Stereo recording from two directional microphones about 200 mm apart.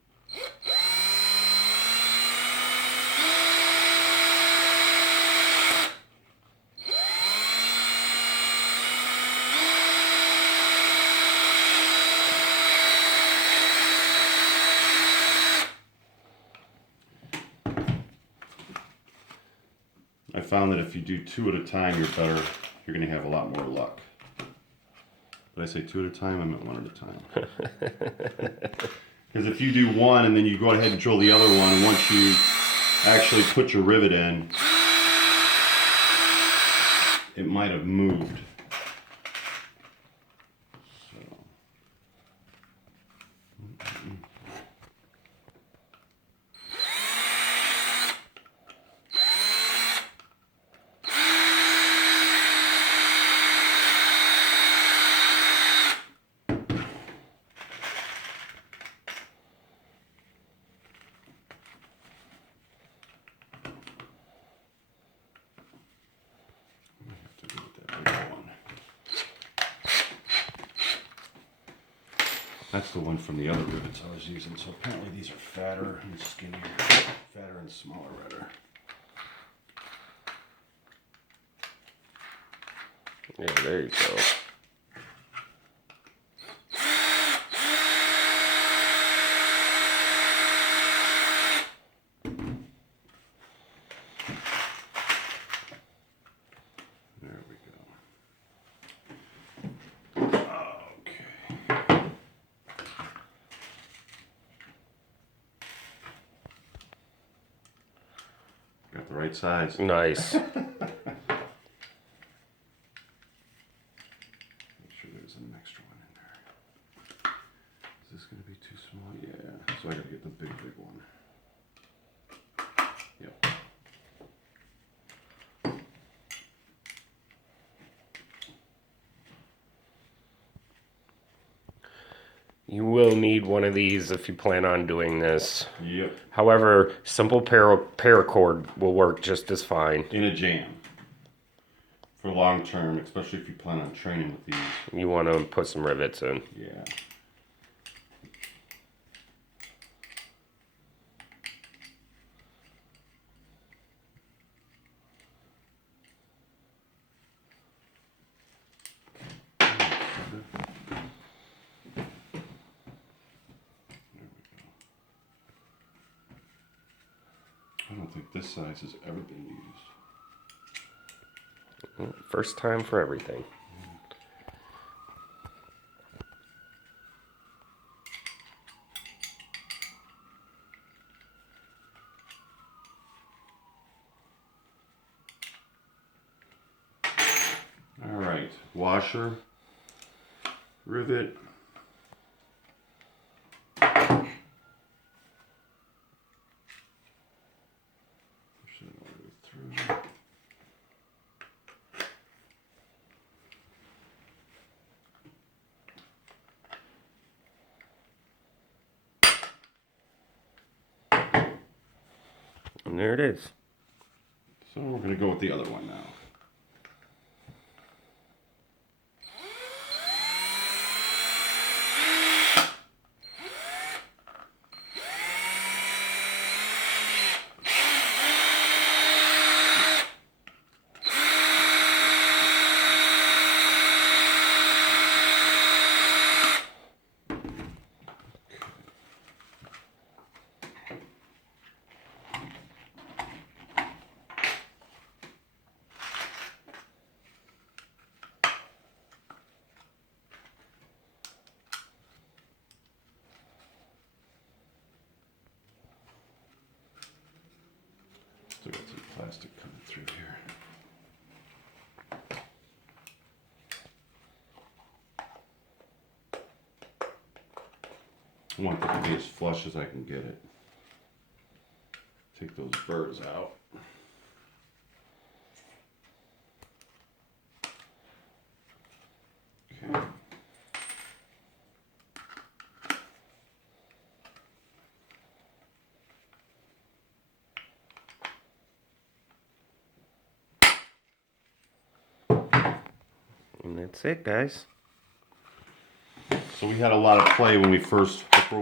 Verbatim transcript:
I found that if you do two at a time, you're better. You're going to have a lot more luck. Did I say two at a time? I meant one at a time. Because if you do one and then you go ahead and drill the other one, and once you actually put your rivet in, it might have moved. So. Mm-hmm. That's the one from the other rivets I was using. So apparently these are fatter and skinnier, fatter and smaller rather. Yeah, there you go. Got the right size. Nice. Make sure there's an extra one in there. Is this going to be too small? Yeah. So I got to get the big, big one. Yep. You will need one of these if you plan on doing this. Yep. However, simple para paracord will work just as fine. In a jam. For long term, especially if you plan on training with these. You want to put some rivets in. Yeah. I don't think this size has ever been used. First time for everything. All right, washer, rivet. And there it is. So we're going to go with the other one now. Still got some plastic coming through here. I want it to be as flush as I can get it. Take those burrs out. Okay. And that's it, guys. So we had a lot of play when we first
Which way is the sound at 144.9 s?
Centre (ahead or behind).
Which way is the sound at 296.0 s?
Centre (ahead or behind).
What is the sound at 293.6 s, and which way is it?
Speech, 5° right (ahead or behind).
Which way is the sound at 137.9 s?
Centre (ahead or behind).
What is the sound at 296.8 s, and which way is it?
Speech, 35° left (ahead or behind).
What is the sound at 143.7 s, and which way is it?
Speech, 30° left (ahead or behind).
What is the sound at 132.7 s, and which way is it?
Speech, centre (ahead or behind).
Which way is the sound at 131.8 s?
Centre (ahead or behind).